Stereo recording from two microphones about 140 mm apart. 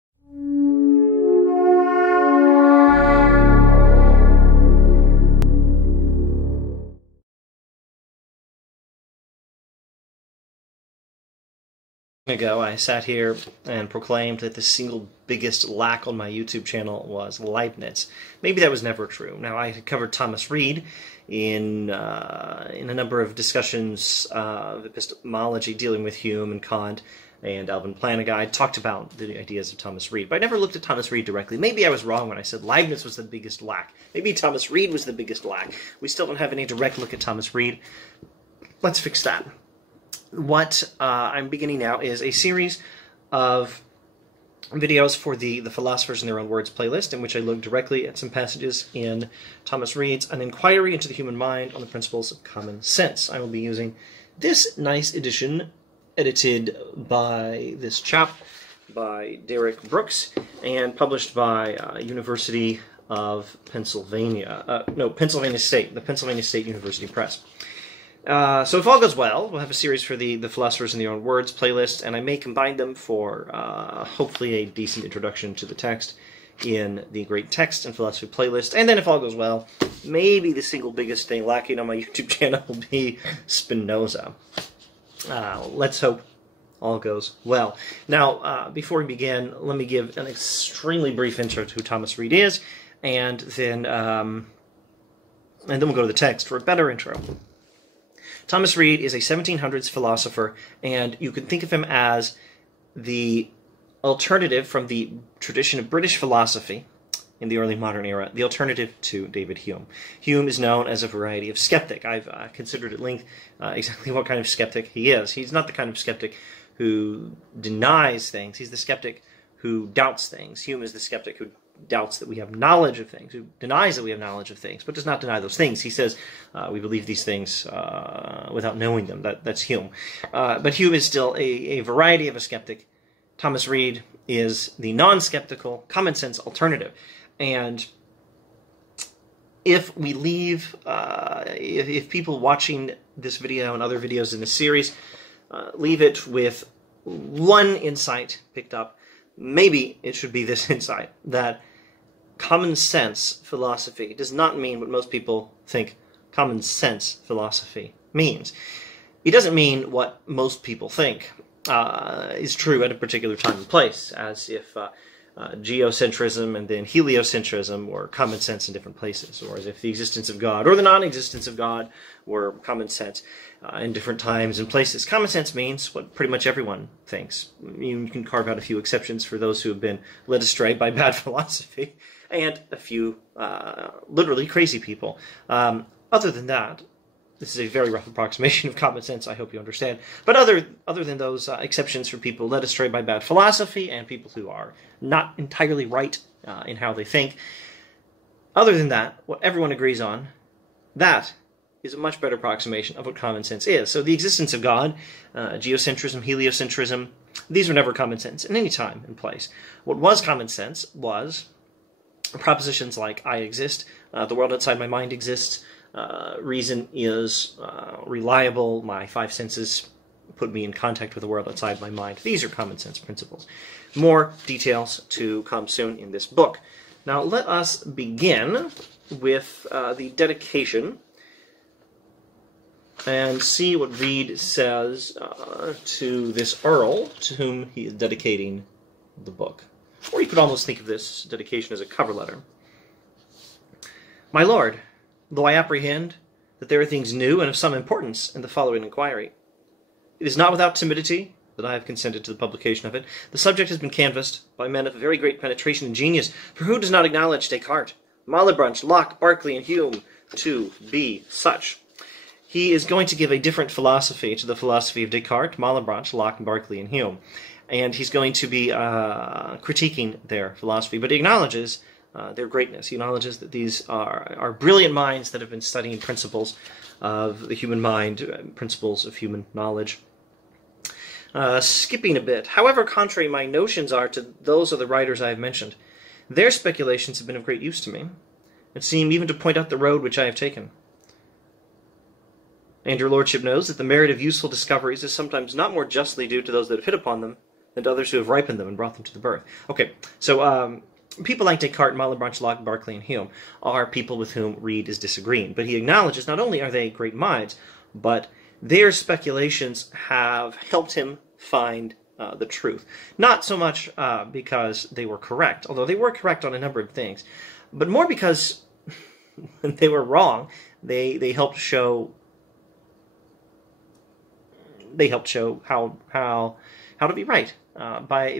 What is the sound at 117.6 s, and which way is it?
Speech, 15° right (ahead or behind).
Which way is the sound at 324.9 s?
20° right (ahead or behind).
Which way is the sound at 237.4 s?
45° right (ahead or behind).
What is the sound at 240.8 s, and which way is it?
Speech, 5° right (ahead or behind).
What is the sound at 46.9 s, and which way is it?
Speech, 20° right (ahead or behind).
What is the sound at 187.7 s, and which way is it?
Speech, 15° right (ahead or behind).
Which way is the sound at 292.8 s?
15° right (ahead or behind).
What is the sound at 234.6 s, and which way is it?
Speech, 15° right (ahead or behind).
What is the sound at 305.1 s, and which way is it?
Speech, 15° right (ahead or behind).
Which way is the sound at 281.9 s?
10° right (ahead or behind).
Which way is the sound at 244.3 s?
10° right (ahead or behind).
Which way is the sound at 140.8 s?
20° right (ahead or behind).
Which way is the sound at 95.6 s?
10° right (ahead or behind).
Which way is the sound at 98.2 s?
15° right (ahead or behind).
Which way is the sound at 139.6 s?
20° right (ahead or behind).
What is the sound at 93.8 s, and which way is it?
Speech, 15° right (ahead or behind).